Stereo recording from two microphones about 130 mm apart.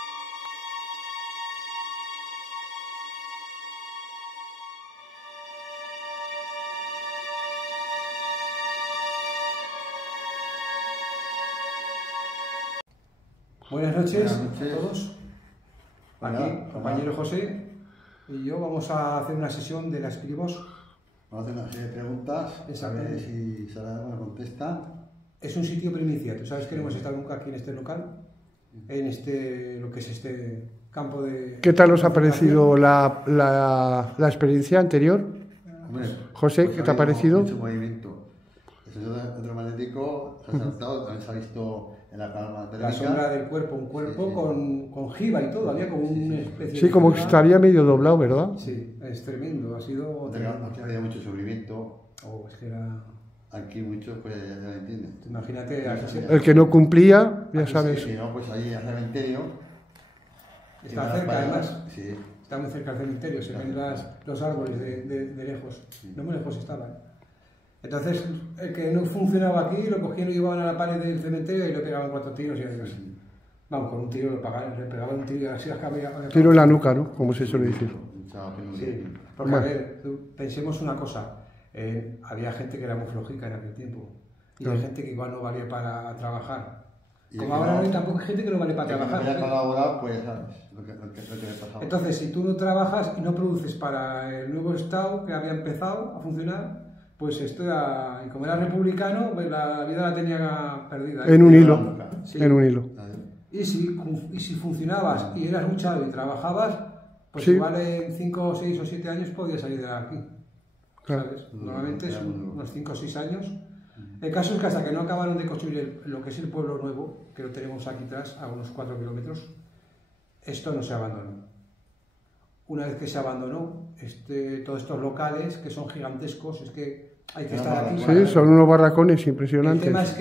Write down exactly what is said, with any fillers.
Buenas noches, Buenas noches a todos. Aquí, compañero José y yo vamos a hacer una sesión de la Spiritbox. Vamos a hacer una serie de preguntas, a ver si Sara nos contesta. Es un sitio primicia, tú sabes que no hemos estado nunca aquí en este local, en este, lo que es este campo de... ¿Qué tal os ha parecido la, la, la experiencia anterior? Hombre, José, pues ¿qué te ha parecido? Mucho movimiento. El sensor electromagnético se ha saltado, también se ha visto en la calma térmica. La sombra del cuerpo, un cuerpo sí, sí. Con, con jiba y todo, había como una especie sí, de... Sí, como que estaría medio doblado, ¿verdad? Sí, es tremendo, ha sido... Aquí había mucho sufrimiento. Oh, es que era... Aquí muchos, pues ya lo entienden. Imagínate... Aquí el que no cumplía, ya aquí sabes. Si no, pues ahí al cementerio. Está cerca, además. Sí. Está muy cerca del cementerio, se ven las, los árboles de, de, de lejos. Sí. No muy lejos estaban. Entonces, el que no funcionaba aquí, lo cogían y lo llevaban a la pared del cementerio y le pegaban cuatro tiros y así. Vamos, con un tiro lo pagaban, le pegaban un tiro y así las cabellas. Tiro en la nuca, ¿no? Como se suele decir. Sí, porque bueno. A ver, pensemos una cosa, eh, había gente que era muy flojica en aquel tiempo y claro. Hay gente que igual no valía para trabajar. Como ahora no hay tampoco hay gente que no vale para trabajar. No para ahora, pues sabes lo que, lo que, lo que me pasaba. Entonces, si tú no trabajas y no produces para el nuevo Estado que había empezado a funcionar, pues esto era, y como era republicano, pues la vida la tenía perdida. ¿eh? En un hilo, sí. En un hilo. Y si, y si funcionabas y eras un chaval y trabajabas, pues sí. Igual en cinco, seis o siete años podías salir de aquí. Claro. ¿Sabes? Normalmente es unos cinco o seis años. El caso es que hasta que no acabaron de construir el, lo que es el pueblo nuevo, que lo tenemos aquí atrás, a unos cuatro kilómetros, esto no se abandonó. Una vez que se abandonó, este, todos estos locales que son gigantescos, es que hay que estar aquí. Sí, son unos barracones impresionantes. El tema es que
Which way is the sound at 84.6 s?
15° left (ahead or behind).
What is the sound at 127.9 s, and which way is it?
Speech, centre (ahead or behind).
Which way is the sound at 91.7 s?
15° left (ahead or behind).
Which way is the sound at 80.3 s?
20° left (ahead or behind).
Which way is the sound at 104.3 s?
15° left (ahead or behind).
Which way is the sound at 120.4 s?
20° left (ahead or behind).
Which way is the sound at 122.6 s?
20° left (ahead or behind).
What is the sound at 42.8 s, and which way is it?
Speech, 25° left (ahead or behind).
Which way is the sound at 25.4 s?
20° left (ahead or behind).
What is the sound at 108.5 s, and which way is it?
A man's voice, 20° left (ahead or behind).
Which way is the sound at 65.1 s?
20° left (ahead or behind).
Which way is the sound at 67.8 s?
25° left (ahead or behind).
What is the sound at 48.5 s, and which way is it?
A man's voice, 20° left (ahead or behind).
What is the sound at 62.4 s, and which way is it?
A man's voice, 25° left (ahead or behind).